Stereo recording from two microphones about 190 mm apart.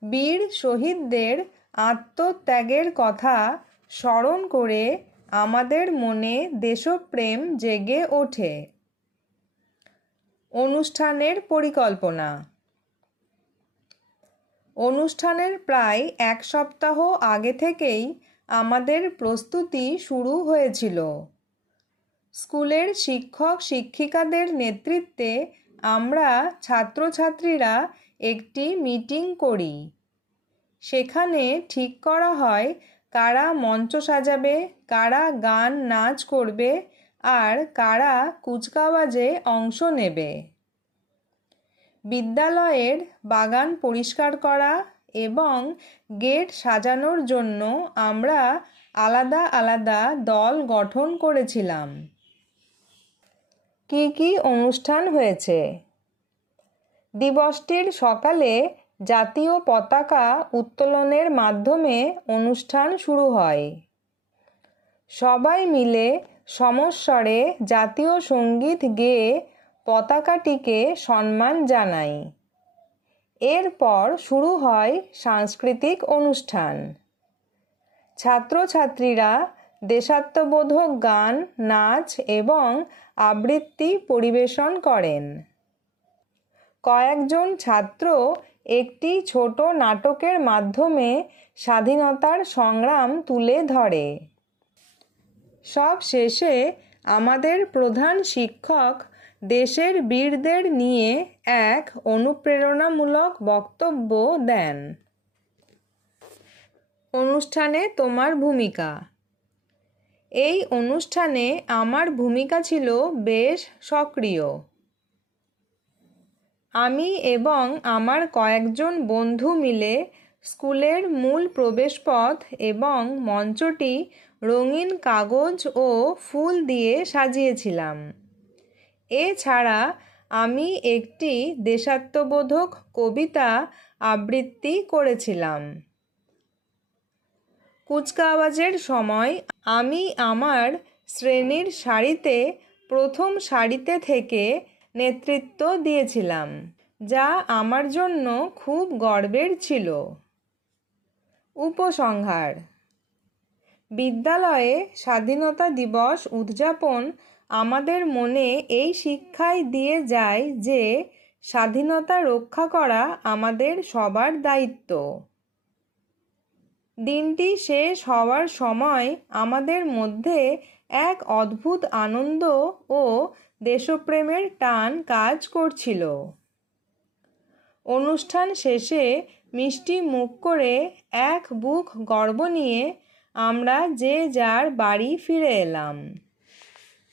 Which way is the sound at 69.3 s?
50° left (ahead or behind).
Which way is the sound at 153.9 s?
15° right (ahead or behind).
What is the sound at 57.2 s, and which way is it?
Speech, 45° left (ahead or behind).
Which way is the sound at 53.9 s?
50° left (ahead or behind).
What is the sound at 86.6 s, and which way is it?
A woman's voice, 45° left (ahead or behind).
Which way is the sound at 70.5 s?
50° left (ahead or behind).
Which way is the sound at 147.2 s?
10° right (ahead or behind).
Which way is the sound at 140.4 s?
35° left (ahead or behind).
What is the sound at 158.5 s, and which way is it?
A woman's voice, 10° right (ahead or behind).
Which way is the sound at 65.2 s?
50° left (ahead or behind).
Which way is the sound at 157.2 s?
15° right (ahead or behind).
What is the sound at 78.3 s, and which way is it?
Speech, 55° left (ahead or behind).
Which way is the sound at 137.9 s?
Centre (ahead or behind).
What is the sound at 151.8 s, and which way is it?
Speech, 10° right (ahead or behind).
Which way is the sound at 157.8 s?
5° right (ahead or behind).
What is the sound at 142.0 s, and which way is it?
Speech, 35° left (ahead or behind).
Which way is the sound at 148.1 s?
45° left (ahead or behind).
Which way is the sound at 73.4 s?
40° left (ahead or behind).